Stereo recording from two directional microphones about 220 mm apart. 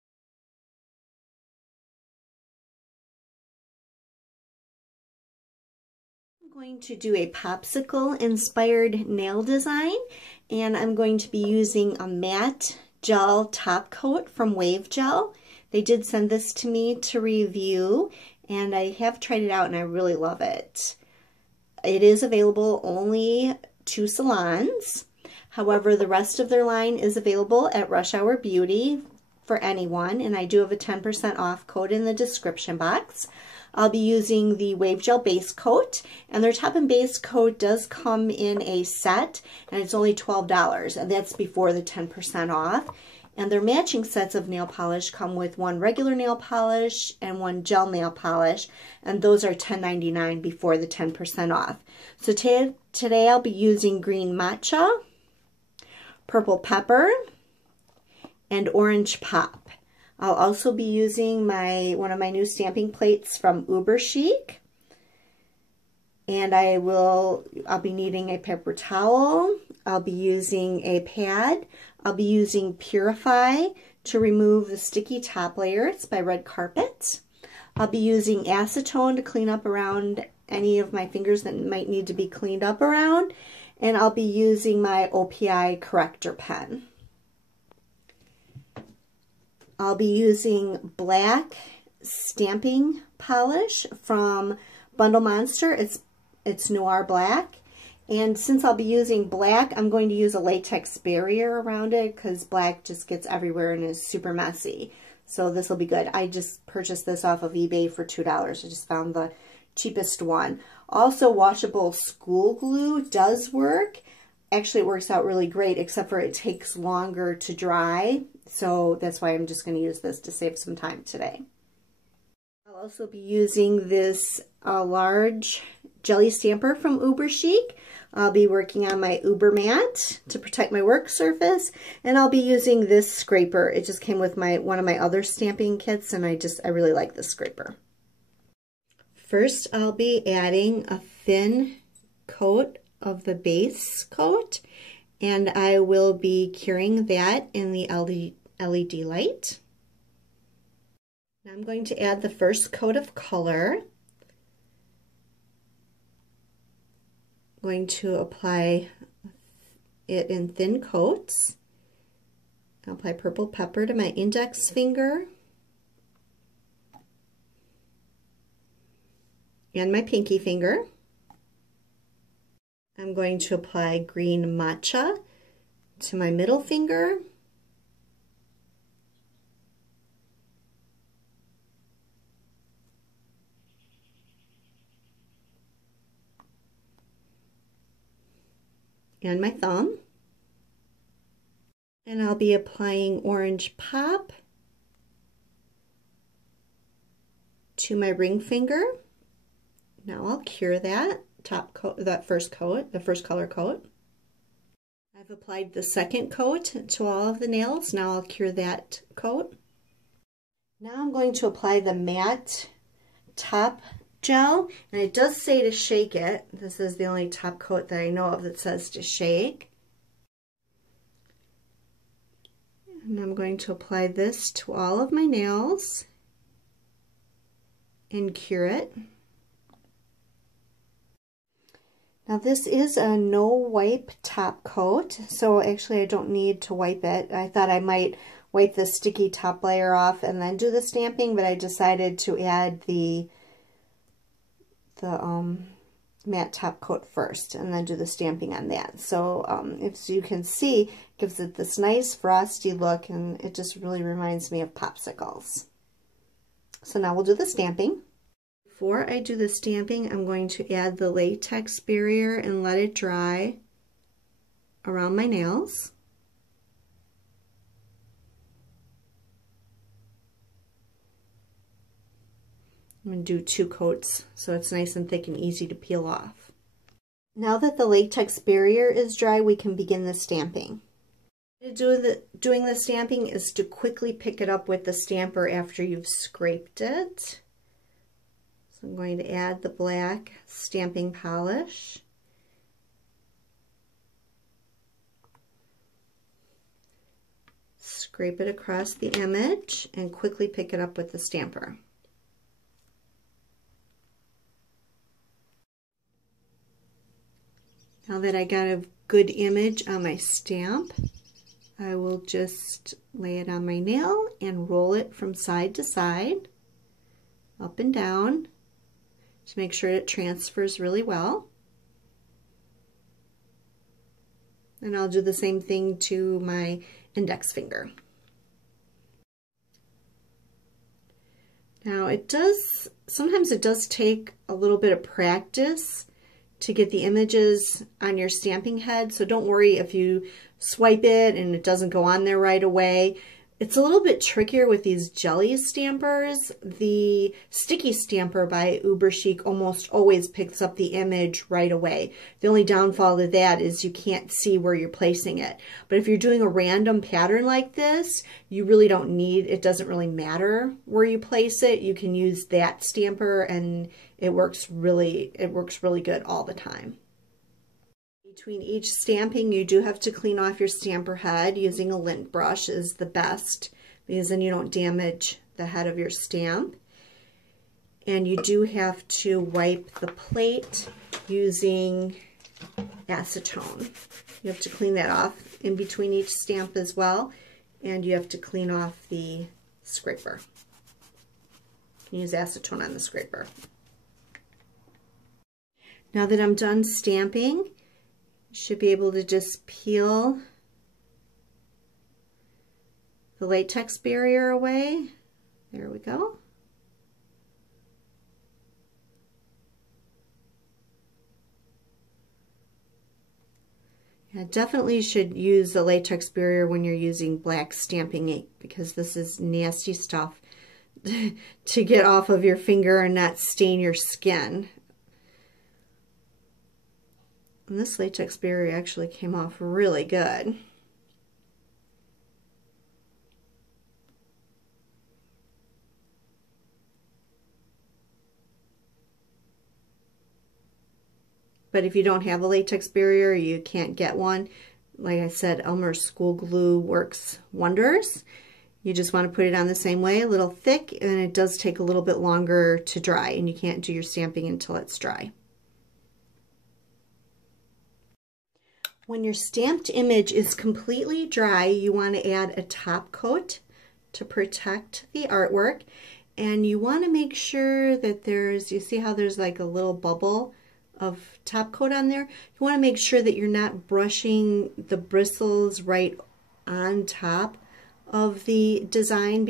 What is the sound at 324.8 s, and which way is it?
Speech, 45° right (ahead or behind).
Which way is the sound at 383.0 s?
40° right (ahead or behind).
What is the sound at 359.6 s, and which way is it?
A woman's voice, 45° right (ahead or behind).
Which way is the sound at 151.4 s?
40° right (ahead or behind).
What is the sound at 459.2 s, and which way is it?
Speech, 20° right (ahead or behind).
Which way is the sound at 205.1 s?
40° right (ahead or behind).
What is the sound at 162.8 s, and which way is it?
Speech, 40° right (ahead or behind).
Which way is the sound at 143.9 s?
40° right (ahead or behind).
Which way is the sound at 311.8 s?
45° right (ahead or behind).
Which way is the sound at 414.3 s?
45° right (ahead or behind).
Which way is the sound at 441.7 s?
45° right (ahead or behind).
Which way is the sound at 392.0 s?
45° right (ahead or behind).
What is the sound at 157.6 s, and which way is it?
Speech, 40° right (ahead or behind).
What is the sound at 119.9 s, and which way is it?
Speech, 10° right (ahead or behind).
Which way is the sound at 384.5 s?
40° right (ahead or behind).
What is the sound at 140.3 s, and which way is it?
A woman's voice, 40° right (ahead or behind).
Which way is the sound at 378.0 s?
45° right (ahead or behind).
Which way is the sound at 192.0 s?
40° right (ahead or behind).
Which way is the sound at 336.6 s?
45° right (ahead or behind).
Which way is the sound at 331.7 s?
45° right (ahead or behind).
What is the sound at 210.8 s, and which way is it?
Speech, 20° right (ahead or behind).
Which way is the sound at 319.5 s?
45° right (ahead or behind).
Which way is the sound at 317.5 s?
45° right (ahead or behind).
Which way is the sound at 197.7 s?
40° right (ahead or behind).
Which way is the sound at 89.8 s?
15° right (ahead or behind).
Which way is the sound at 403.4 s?
45° right (ahead or behind).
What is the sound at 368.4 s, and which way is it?
A woman's voice, 45° right (ahead or behind).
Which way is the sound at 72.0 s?
5° right (ahead or behind).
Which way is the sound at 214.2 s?
40° right (ahead or behind).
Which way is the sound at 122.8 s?
5° right (ahead or behind).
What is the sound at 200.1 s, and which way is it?
Speech, 40° right (ahead or behind).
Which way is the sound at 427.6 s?
40° right (ahead or behind).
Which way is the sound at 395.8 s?
40° right (ahead or behind).